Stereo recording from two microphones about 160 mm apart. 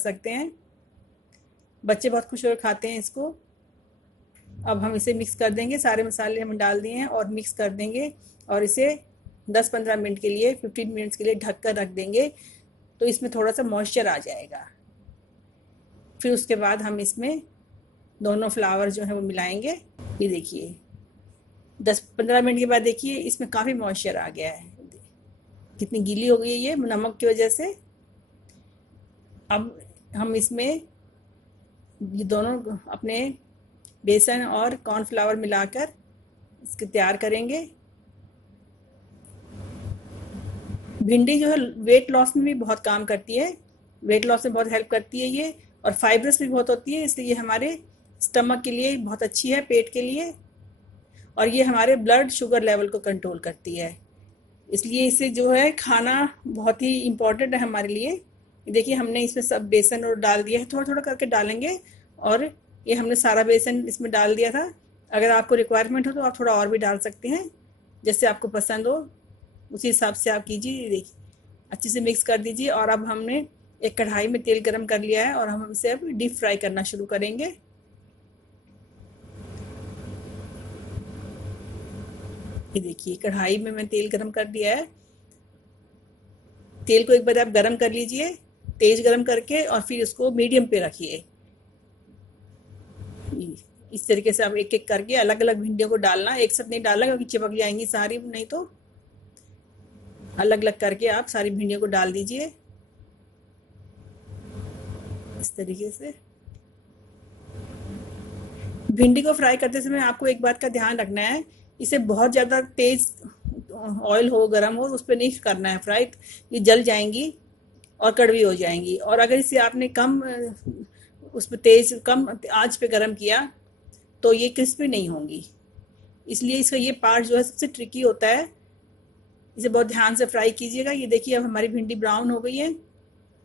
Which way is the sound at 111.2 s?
50° left (ahead or behind).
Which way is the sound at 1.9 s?
55° left (ahead or behind).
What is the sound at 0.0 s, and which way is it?
A woman's voice, 55° left (ahead or behind).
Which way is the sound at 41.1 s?
50° left (ahead or behind).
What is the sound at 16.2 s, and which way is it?
A woman's voice, 55° left (ahead or behind).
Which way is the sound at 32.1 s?
55° left (ahead or behind).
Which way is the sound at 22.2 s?
50° left (ahead or behind).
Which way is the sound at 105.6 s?
50° left (ahead or behind).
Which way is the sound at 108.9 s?
50° left (ahead or behind).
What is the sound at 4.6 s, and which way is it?
A woman's voice, 55° left (ahead or behind).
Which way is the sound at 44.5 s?
50° left (ahead or behind).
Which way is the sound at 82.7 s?
50° left (ahead or behind).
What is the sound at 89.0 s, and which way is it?
A woman's voice, 50° left (ahead or behind).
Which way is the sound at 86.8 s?
50° left (ahead or behind).